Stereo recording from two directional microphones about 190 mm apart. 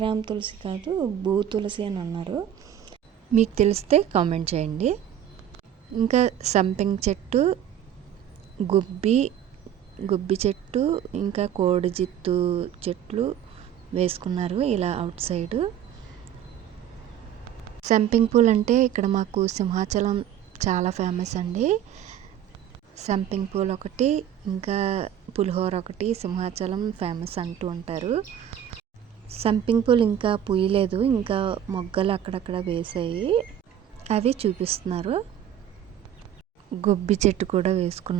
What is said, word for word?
Gram తులసి కాదు, భూ తులసి అని అన్నారు. మీకు తెలిస్తే కామెంట్ చేయండి. ఇంకా సంపెంగ చెట్టు, గుబ్బి గుబ్బి చెట్టు, ఇంకా కోడిజిత్తు చెట్లు వేసుకున్నారు ఇలా అవుట్ సైడ్. సంపెంగ పూలు అంటే ఇక్కడ మాకు సింహాచలం చాలా ఫేమస్ అండి. సంపెంగ పూలు ఒకటి, ఇంకా పులిహోర ఒకటి సింహాచలం ఫేమస్ అంటూ ఉంటారు. సంపెంగ పూలు ఇంకా పూయలేదు, ఇంకా మొగ్గలు అక్కడక్కడ వేసాయి, అవి చూపిస్తున్నారు. గుబ్బి చెట్టు కూడా వేసుకున్నారు.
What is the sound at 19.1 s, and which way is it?
Speech, 35° right (ahead or behind).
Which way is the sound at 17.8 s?
35° right (ahead or behind).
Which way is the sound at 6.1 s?
35° right (ahead or behind).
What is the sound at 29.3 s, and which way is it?
A woman's voice, 30° right (ahead or behind).